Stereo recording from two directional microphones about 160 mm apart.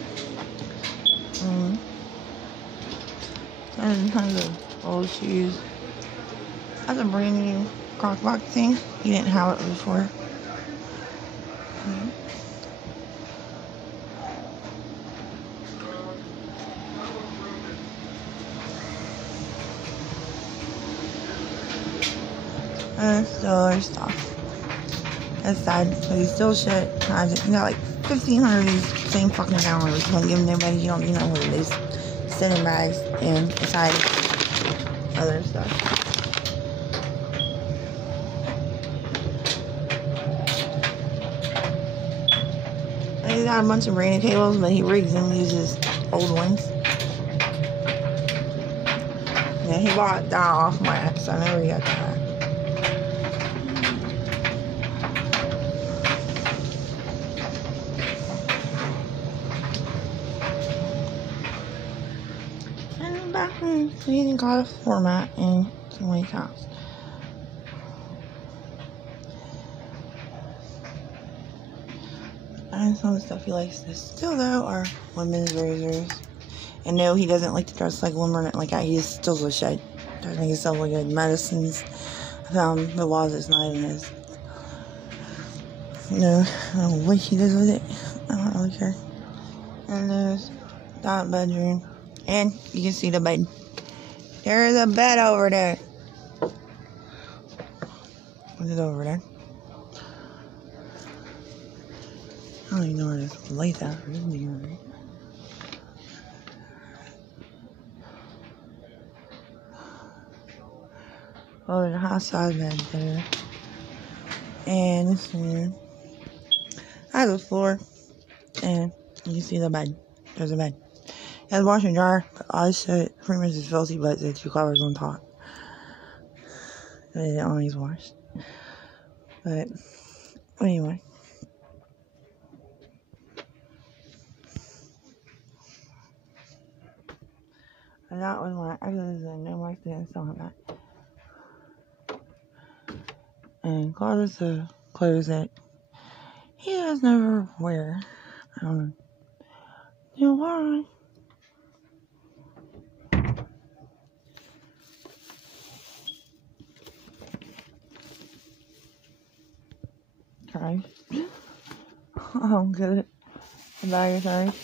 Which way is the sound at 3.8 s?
5° left (ahead or behind).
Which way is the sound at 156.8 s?
45° left (ahead or behind).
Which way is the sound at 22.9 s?
10° left (ahead or behind).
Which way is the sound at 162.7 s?
20° left (ahead or behind).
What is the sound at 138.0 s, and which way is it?
Speech, 20° left (ahead or behind).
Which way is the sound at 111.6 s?
10° left (ahead or behind).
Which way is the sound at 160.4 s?
25° left (ahead or behind).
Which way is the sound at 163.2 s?
45° left (ahead or behind).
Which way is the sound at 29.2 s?
Centre (ahead or behind).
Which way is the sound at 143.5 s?
15° left (ahead or behind).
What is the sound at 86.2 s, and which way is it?
Speech, 5° right (ahead or behind).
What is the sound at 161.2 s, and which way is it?
Dog, 35° left (ahead or behind).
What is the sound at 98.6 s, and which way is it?
Speech, 15° right (ahead or behind).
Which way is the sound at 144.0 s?
5° left (ahead or behind).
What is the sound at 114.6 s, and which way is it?
Speech, 5° right (ahead or behind).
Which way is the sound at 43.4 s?
Centre (ahead or behind).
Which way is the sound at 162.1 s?
20° left (ahead or behind).